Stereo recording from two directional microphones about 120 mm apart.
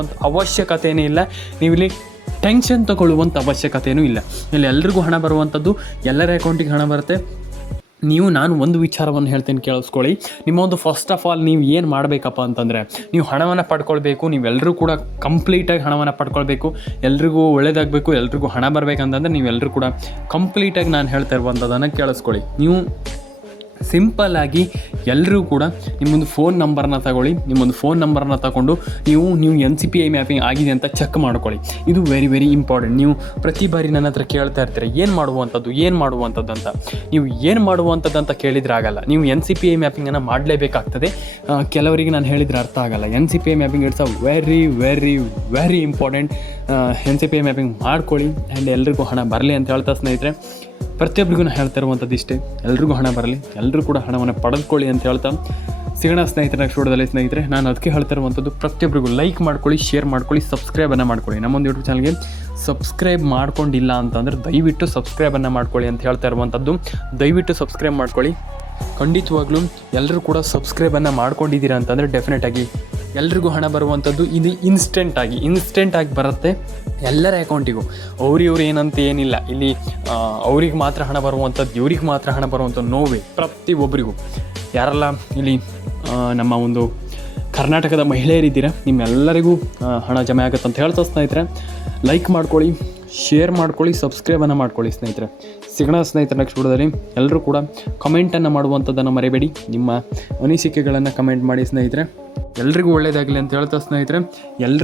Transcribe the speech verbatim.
ಅವಶ್ಯಕತೆಯೇ ಇಲ್ಲ. ನೀವಿಲ್ಲಿ ಟೆನ್ಷನ್ ತಗೊಳ್ಳುವಂಥ ಅವಶ್ಯಕತೆಯೂ ಇಲ್ಲ. ಇಲ್ಲಿ ಎಲ್ರಿಗೂ ಹಣ ಬರುವಂಥದ್ದು, ಎಲ್ಲರ ಅಕೌಂಟಿಗೆ ಹಣ ಬರುತ್ತೆ. ನೀವು ನಾನು ಒಂದು ವಿಚಾರವನ್ನು ಹೇಳ್ತೀನಿ, ಕೇಳಿಸ್ಕೊಳ್ಳಿ. ನಿಮ್ಮ ಒಂದು ಫಸ್ಟ್ ಆಫ್ ಆಲ್ ನೀವು ಏನು ಮಾಡಬೇಕಪ್ಪ ಅಂತಂದರೆ, ನೀವು ಹಣವನ್ನು ಪಡ್ಕೊಳ್ಬೇಕು. ನೀವೆಲ್ಲರೂ ಕೂಡ ಕಂಪ್ಲೀಟಾಗಿ ಹಣವನ್ನು ಪಡ್ಕೊಳ್ಬೇಕು. ಎಲ್ರಿಗೂ ಒಳ್ಳೇದಾಗಬೇಕು, ಎಲ್ರಿಗೂ ಹಣ ಬರಬೇಕಂತಂದರೆ ನೀವೆಲ್ಲರೂ ಕೂಡ ಕಂಪ್ಲೀಟಾಗಿ ನಾನು ಹೇಳ್ತಾ ಇರುವಂಥದ್ದನ್ನು ಕೇಳಿಸ್ಕೊಳ್ಳಿ. ನೀವು ಸಿಂಪಲ್ಲಾಗಿ ಎಲ್ಲರೂ ಕೂಡ ನಿಮ್ಮೊಂದು ಫೋನ್ ನಂಬರನ್ನ ತಗೊಳ್ಳಿ. ನಿಮ್ಮೊಂದು ಫೋನ್ ನಂಬರನ್ನ ತಗೊಂಡು ನೀವು ನೀವು N C P I mapping ಆಗಿದೆ ಅಂತ ಚೆಕ್ ಮಾಡ್ಕೊಳ್ಳಿ. ಇದು ವೆರಿ ವೆರಿ ಇಂಪಾರ್ಟೆಂಟ್. ನೀವು ಪ್ರತಿ ಬಾರಿ ನನ್ನ ಹತ್ರ ಕೇಳ್ತಾ ಇರ್ತೀರ ಏನು ಮಾಡುವಂಥದ್ದು ಏನು ಮಾಡುವಂಥದ್ದು ಅಂತ. ನೀವು ಏನು ಮಾಡುವಂಥದ್ದು ಅಂತ ಕೇಳಿದರೆ ಆಗಲ್ಲ. ನೀವು ಎನ್ ಸಿ ಪಿ ಐ ಮ್ಯಾಪಿಂಗನ್ನು ಮಾಡಲೇಬೇಕಾಗ್ತದೆ. ಕೆಲವರಿಗೆ ನಾನು ಹೇಳಿದರೆ ಅರ್ಥ ಆಗಲ್ಲ. N C P I mapping it's a very very very important. N C P I mapping ಮಾಡ್ಕೊಳ್ಳಿ ಆ್ಯಂಡ್ ಎಲ್ರಿಗೂ ಹಣ ಬರಲಿ ಅಂತ ಹೇಳ್ತಾ ಸ್ನೇಹಿತರೆ, ಪ್ರತಿಯೊಬ್ಬರಿಗೂ ನಾನು ಹೇಳ್ತಾ ಇರುವಂಥದ್ದು ಇಷ್ಟೇ, ಎಲ್ರಿಗೂ ಹಣ ಬರಲಿ, ಎಲ್ಲರೂ ಕೂಡ ಹಣವನ್ನು ಪಡೆದುಕೊಳ್ಳಿ ಅಂತ ಹೇಳ್ತಾ ಸಿಗೋಣ ಸ್ನೇಹಿತರೆ ನೆಕ್ಸ್ಟ್ ವಿಡಿಯೋದಲ್ಲಿ. ಸ್ನೇಹಿತರೆ ನಾನು ಅದಕ್ಕೆ ಹೇಳ್ತಾ ಇರುವಂಥದ್ದು, ಪ್ರತಿಯೊಬ್ಬರಿಗೂ ಲೈಕ್ ಮಾಡ್ಕೊಳ್ಳಿ, ಶೇರ್ ಮಾಡ್ಕೊಳ್ಳಿ, ಸಬ್ಸ್ಕ್ರೈಬನ್ನು ಮಾಡ್ಕೊಳ್ಳಿ. ನಮ್ಮೊಂದು ಯೂಟ್ಯೂಬ್ ಚಾನಲ್ಗೆ ಸಬ್ಸ್ಕ್ರೈಬ್ ಮಾಡ್ಕೊಂಡಿಲ್ಲ ಅಂತಂದರೆ ದಯವಿಟ್ಟು ಸಬ್ಸ್ಕ್ರೈಬನ್ನು ಮಾಡ್ಕೊಳ್ಳಿ ಅಂತ ಹೇಳ್ತಾ ಇರುವಂಥದ್ದು. ದಯವಿಟ್ಟು ಸಬ್ಸ್ಕ್ರೈಬ್ ಮಾಡ್ಕೊಳ್ಳಿ. ಖಂಡಿತವಾಗ್ಲೂ ಎಲ್ಲರೂ ಕೂಡ ಸಬ್ಸ್ಕ್ರೈಬನ್ನು ಮಾಡ್ಕೊಂಡಿದ್ದೀರಾ ಅಂತಂದರೆ ಡೆಫಿನೆಟಾಗಿ ಎಲ್ರಿಗೂ ಹಣ ಬರುವಂಥದ್ದು ಇದು ಇನ್ಸ್ಟೆಂಟಾಗಿ ಇನ್ಸ್ಟೆಂಟಾಗಿ ಬರುತ್ತೆ ಎಲ್ಲರ ಅಕೌಂಟಿಗೂ. ಅವ್ರು ಇವ್ರು ಏನಂತ ಏನಿಲ್ಲ. ಇಲ್ಲಿ ಅವ್ರಿಗೆ ಮಾತ್ರ ಹಣ ಬರುವಂಥದ್ದು, ಇವ್ರಿಗೆ ಮಾತ್ರ ಹಣ ಬರುವಂಥದ್ದು ನೋವೇ. ಪ್ರತಿಯೊಬ್ಬರಿಗೂ ಯಾರೆಲ್ಲ ಇಲ್ಲಿ ನಮ್ಮ ಒಂದು ಕರ್ನಾಟಕದ ಮಹಿಳೆಯರಿದ್ದೀರಾ ನಿಮ್ಮೆಲ್ಲರಿಗೂ ಹಣ ಜಮೆ ಆಗುತ್ತೆ ಅಂತ ಹೇಳ್ತಾ ಸ್ನೇಹಿತರೆ, ಲೈಕ್ ಮಾಡ್ಕೊಳ್ಳಿ, ಶೇರ್ ಮಾಡ್ಕೊಳ್ಳಿ, ಸಬ್ಸ್ಕ್ರೈಬನ್ನು ಮಾಡ್ಕೊಳ್ಳಿ ಸ್ನೇಹಿತರೆ. ಸಿಗೋಣ ಸ್ನೇಹಿತರೆ ನೆಕ್ಸ್ಟ್ ವಿಡಿಯೋದಲ್ಲಿ. ಎಲ್ಲರೂ ಕೂಡ ಕಮೆಂಟನ್ನು ಮಾಡುವಂಥದ್ದನ್ನು ಮರಿಬೇಡಿ. ನಿಮ್ಮ ಅನಿಸಿಕೆಗಳನ್ನು ಕಮೆಂಟ್ ಮಾಡಿ ಸ್ನೇಹಿತರೆ. ಎಲ್ರಿಗೂ ಒಳ್ಳೆಯದಾಗಲಿ ಅಂತ ಹೇಳ್ತಾ ಸ್ನೇಹಿತರೆ, ಎಲ್ಲರೂ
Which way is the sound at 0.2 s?
25° right (ahead or behind).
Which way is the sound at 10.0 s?
25° left (ahead or behind).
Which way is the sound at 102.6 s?
25° right (ahead or behind).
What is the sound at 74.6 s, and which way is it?
Speech, 20° right (ahead or behind).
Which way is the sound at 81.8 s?
15° right (ahead or behind).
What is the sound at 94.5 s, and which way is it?
Speech, 5° right (ahead or behind).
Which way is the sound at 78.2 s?
20° right (ahead or behind).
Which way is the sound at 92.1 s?
25° left (ahead or behind).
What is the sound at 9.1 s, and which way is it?
Speech, 50° left (ahead or behind).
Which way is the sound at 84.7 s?
10° right (ahead or behind).